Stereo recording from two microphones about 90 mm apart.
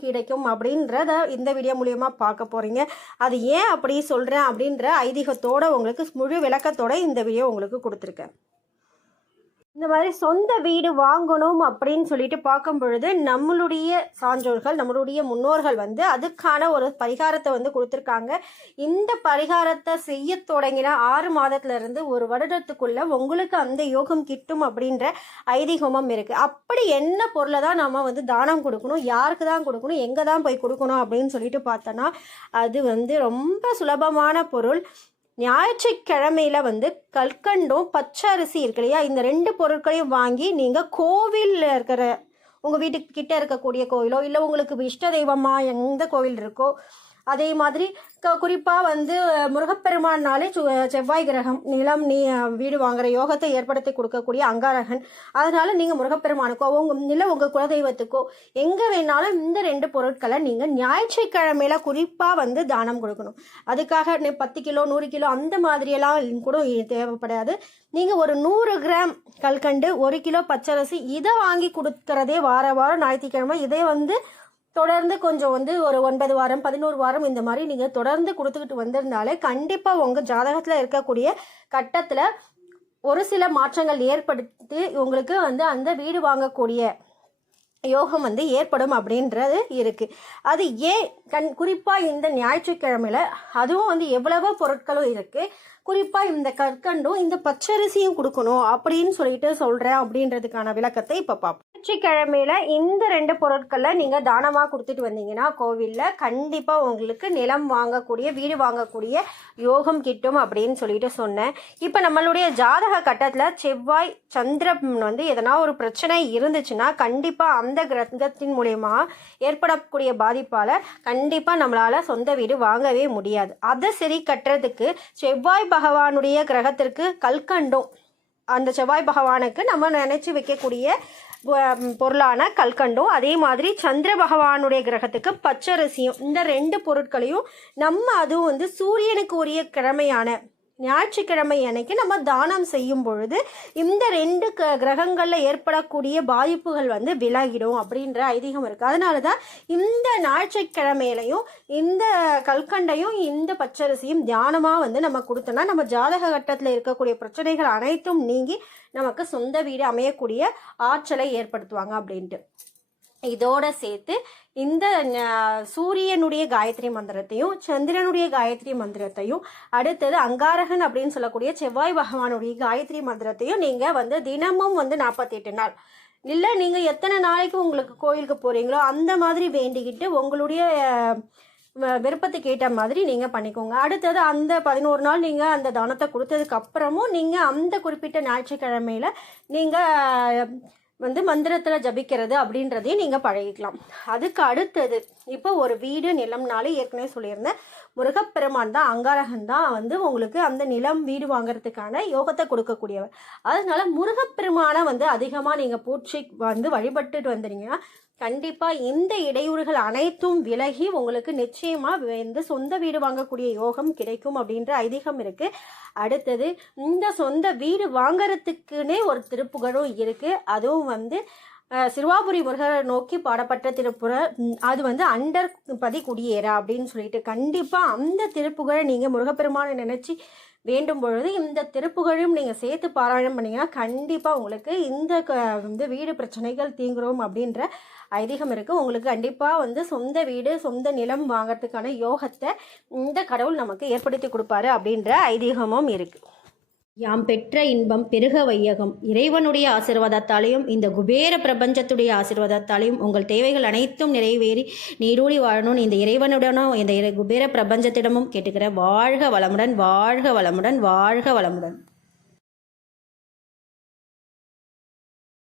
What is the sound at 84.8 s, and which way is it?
A woman's voice, 5° right (ahead or behind).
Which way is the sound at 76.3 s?
30° right (ahead or behind).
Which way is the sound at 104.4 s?
35° right (ahead or behind).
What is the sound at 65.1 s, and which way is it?
A woman's voice, 25° right (ahead or behind).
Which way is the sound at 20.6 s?
15° right (ahead or behind).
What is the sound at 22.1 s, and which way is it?
A woman's voice, 15° right (ahead or behind).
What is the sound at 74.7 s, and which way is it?
A woman's voice, 25° right (ahead or behind).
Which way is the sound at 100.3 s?
15° left (ahead or behind).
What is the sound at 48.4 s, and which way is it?
A woman's voice, 15° right (ahead or behind).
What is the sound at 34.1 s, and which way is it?
A woman's voice, 20° left (ahead or behind).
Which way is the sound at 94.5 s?
30° right (ahead or behind).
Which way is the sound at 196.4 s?
15° left (ahead or behind).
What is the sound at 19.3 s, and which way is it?
Speech, centre (ahead or behind).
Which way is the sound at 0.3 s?
15° right (ahead or behind).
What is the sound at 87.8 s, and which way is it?
A woman's voice, 15° right (ahead or behind).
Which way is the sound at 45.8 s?
Centre (ahead or behind).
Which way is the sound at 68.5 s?
15° left (ahead or behind).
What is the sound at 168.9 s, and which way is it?
A woman's voice, 5° left (ahead or behind).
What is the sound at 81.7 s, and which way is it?
A woman's voice, 15° right (ahead or behind).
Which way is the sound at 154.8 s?
5° left (ahead or behind).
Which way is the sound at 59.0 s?
20° right (ahead or behind).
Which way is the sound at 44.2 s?
5° right (ahead or behind).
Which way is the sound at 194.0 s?
15° left (ahead or behind).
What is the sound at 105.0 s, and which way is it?
Speech, 15° right (ahead or behind).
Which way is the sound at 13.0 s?
30° right (ahead or behind).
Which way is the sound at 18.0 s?
20° right (ahead or behind).